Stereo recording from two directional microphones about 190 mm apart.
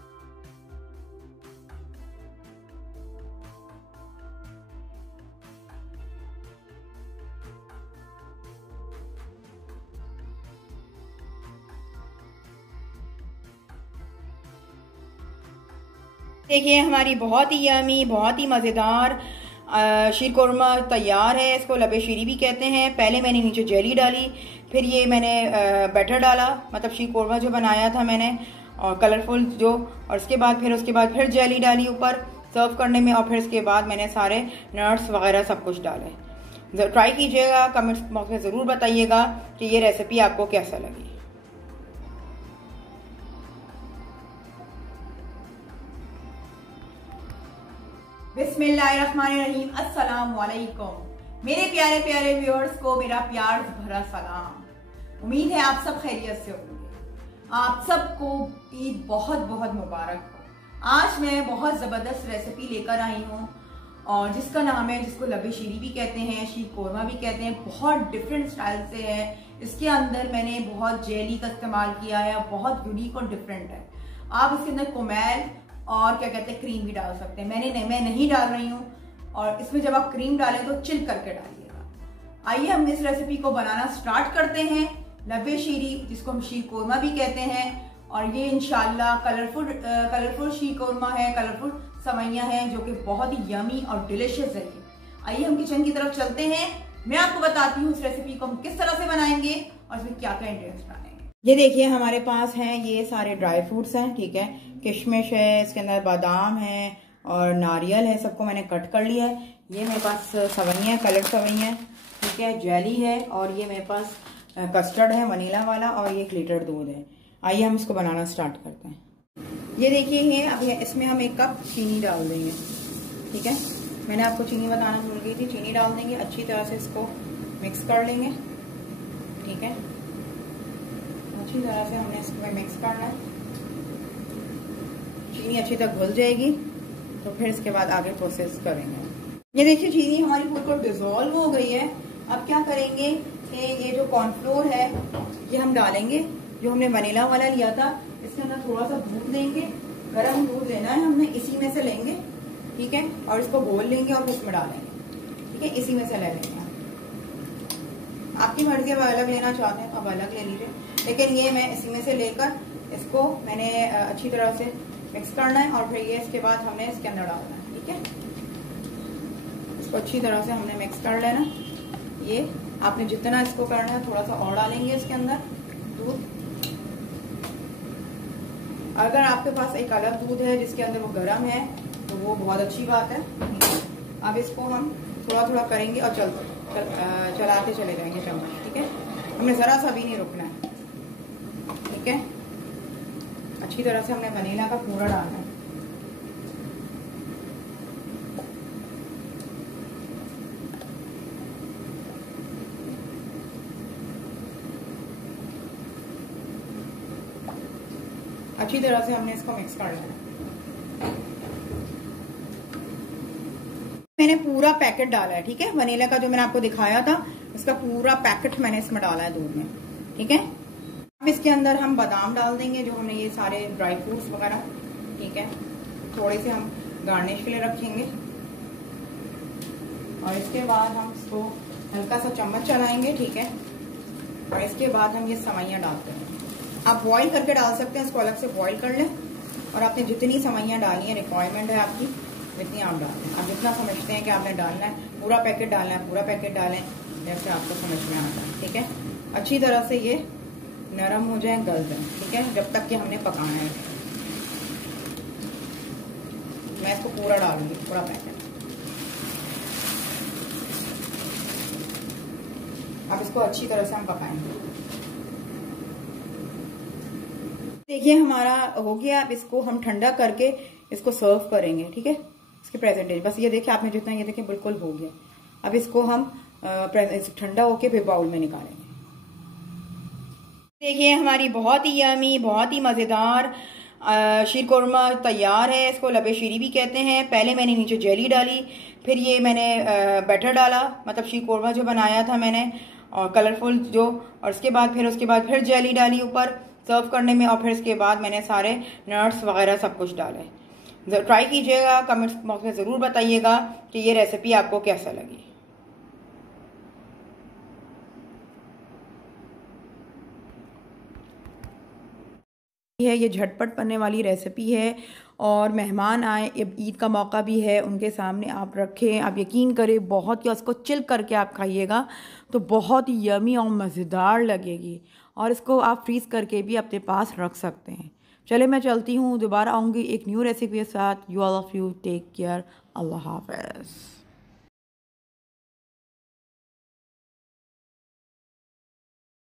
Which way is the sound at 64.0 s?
5° left (ahead or behind).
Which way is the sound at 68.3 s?
5° left (ahead or behind).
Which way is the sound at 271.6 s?
40° left (ahead or behind).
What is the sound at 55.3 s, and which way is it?
A woman's voice, 5° left (ahead or behind).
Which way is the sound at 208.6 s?
55° left (ahead or behind).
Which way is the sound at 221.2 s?
50° left (ahead or behind).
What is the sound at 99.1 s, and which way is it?
A woman's voice, 5° left (ahead or behind).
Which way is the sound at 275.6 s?
40° left (ahead or behind).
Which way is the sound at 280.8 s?
5° right (ahead or behind).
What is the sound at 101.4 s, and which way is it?
A woman's voice, 35° left (ahead or behind).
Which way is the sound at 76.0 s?
5° left (ahead or behind).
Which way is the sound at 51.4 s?
5° left (ahead or behind).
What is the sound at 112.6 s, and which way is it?
Speech, 30° left (ahead or behind).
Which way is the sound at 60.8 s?
5° left (ahead or behind).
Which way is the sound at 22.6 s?
10° right (ahead or behind).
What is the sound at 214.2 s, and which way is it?
A woman's voice, 40° left (ahead or behind).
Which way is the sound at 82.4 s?
Centre (ahead or behind).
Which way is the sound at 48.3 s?
5° left (ahead or behind).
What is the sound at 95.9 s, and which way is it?
A woman's voice, 5° left (ahead or behind).